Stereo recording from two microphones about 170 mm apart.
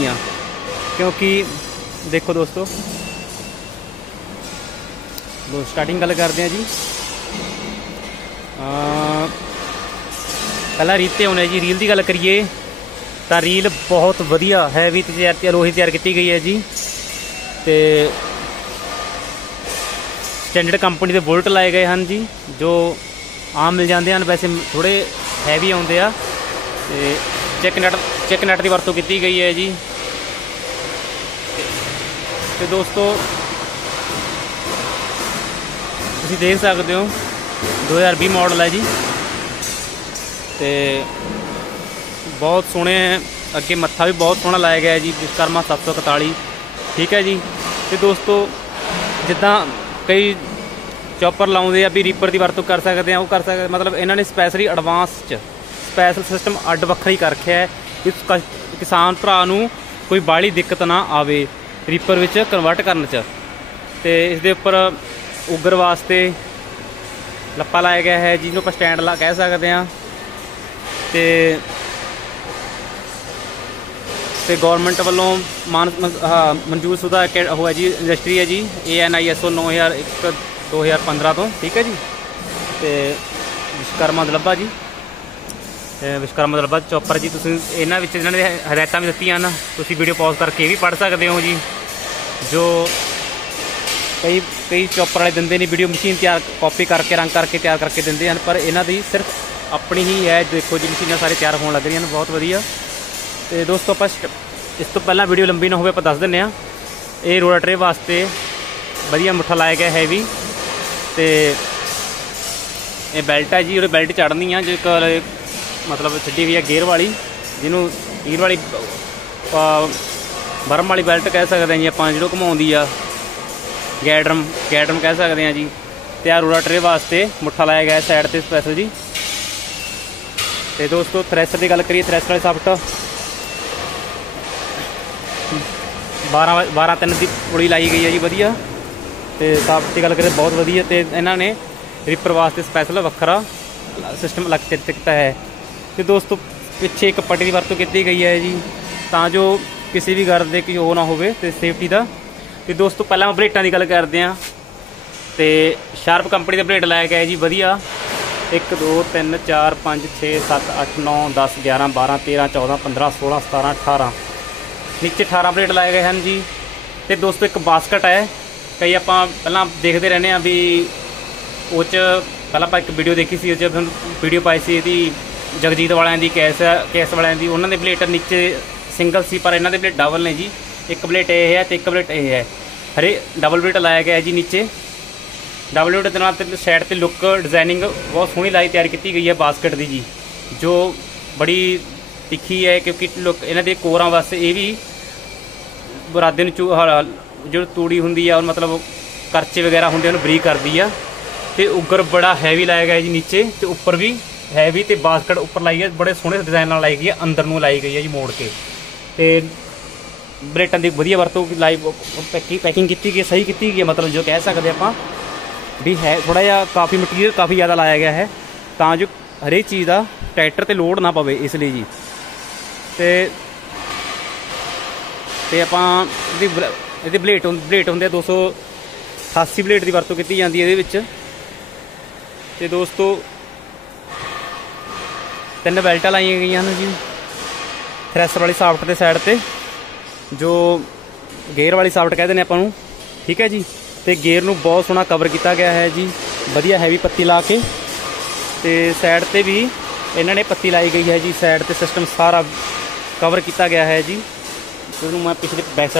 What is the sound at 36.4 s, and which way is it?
Speech, centre (ahead or behind).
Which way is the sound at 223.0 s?
10° left (ahead or behind).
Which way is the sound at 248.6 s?
5° left (ahead or behind).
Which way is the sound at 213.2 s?
10° left (ahead or behind).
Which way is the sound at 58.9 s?
5° left (ahead or behind).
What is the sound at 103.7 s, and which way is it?
Speech, 15° left (ahead or behind).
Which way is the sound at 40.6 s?
5° left (ahead or behind).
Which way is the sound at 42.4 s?
Centre (ahead or behind).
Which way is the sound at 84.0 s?
10° left (ahead or behind).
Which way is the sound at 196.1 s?
5° left (ahead or behind).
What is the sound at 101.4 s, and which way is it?
Speech, 10° left (ahead or behind).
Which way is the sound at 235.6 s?
5° left (ahead or behind).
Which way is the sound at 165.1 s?
15° left (ahead or behind).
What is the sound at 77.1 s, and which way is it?
Speech, 5° left (ahead or behind).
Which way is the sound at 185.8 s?
5° left (ahead or behind).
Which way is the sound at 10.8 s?
10° left (ahead or behind).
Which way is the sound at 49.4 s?
5° right (ahead or behind).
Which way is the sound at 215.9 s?
15° left (ahead or behind).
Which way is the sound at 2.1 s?
5° right (ahead or behind).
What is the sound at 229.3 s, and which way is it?
Speech, 10° left (ahead or behind).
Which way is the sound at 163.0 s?
5° left (ahead or behind).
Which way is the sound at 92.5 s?
5° left (ahead or behind).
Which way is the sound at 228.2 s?
30° left (ahead or behind).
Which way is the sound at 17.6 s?
25° left (ahead or behind).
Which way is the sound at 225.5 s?
15° left (ahead or behind).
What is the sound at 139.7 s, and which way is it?
Speech, 15° left (ahead or behind).